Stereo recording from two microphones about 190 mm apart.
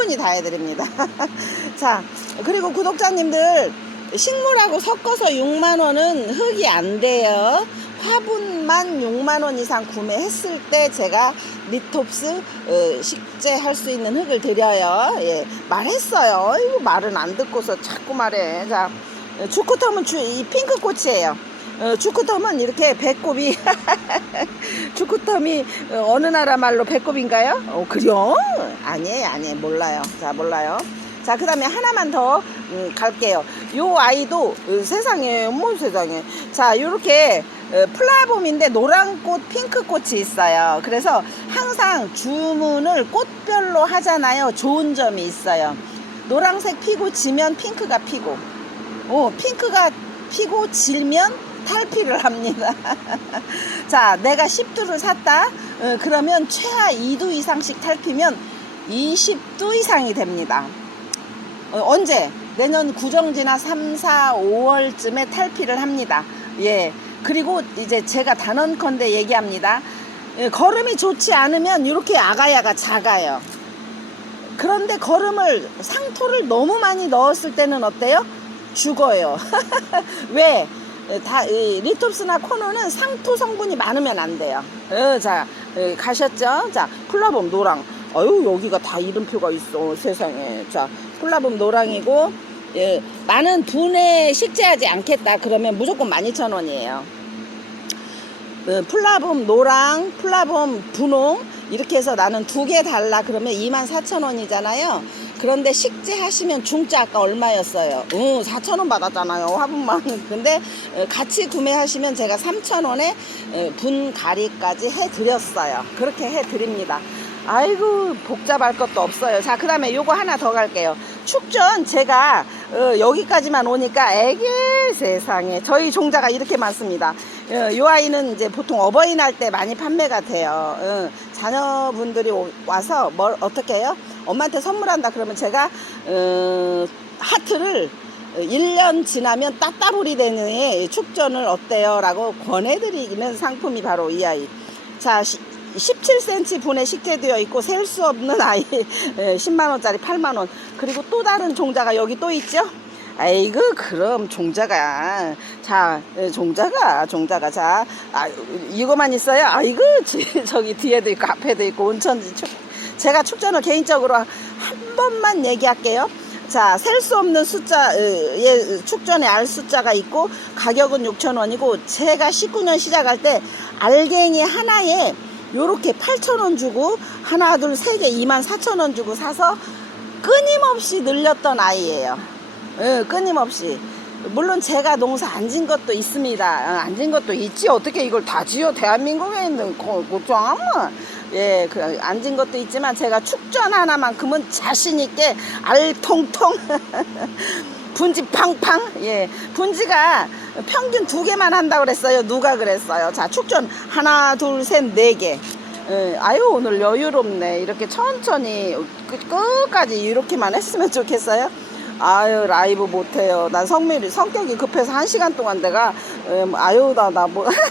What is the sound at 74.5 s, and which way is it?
Speech, 15° left (ahead or behind).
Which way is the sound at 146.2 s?
20° left (ahead or behind).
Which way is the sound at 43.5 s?
15° left (ahead or behind).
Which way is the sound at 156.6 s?
15° left (ahead or behind).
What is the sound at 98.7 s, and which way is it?
Speech, 20° left (ahead or behind).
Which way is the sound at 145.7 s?
35° left (ahead or behind).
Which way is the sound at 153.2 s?
10° left (ahead or behind).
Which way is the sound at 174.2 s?
20° left (ahead or behind).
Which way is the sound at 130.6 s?
15° left (ahead or behind).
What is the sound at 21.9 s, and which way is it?
Speech, 15° left (ahead or behind).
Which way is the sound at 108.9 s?
15° left (ahead or behind).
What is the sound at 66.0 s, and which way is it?
Speech, 10° left (ahead or behind).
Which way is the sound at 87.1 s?
15° left (ahead or behind).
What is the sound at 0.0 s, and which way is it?
Speech, 20° left (ahead or behind).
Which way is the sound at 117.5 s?
10° left (ahead or behind).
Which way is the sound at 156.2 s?
30° left (ahead or behind).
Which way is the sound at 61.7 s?
15° left (ahead or behind).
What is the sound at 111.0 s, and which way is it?
Speech, 25° left (ahead or behind).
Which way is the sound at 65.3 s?
15° left (ahead or behind).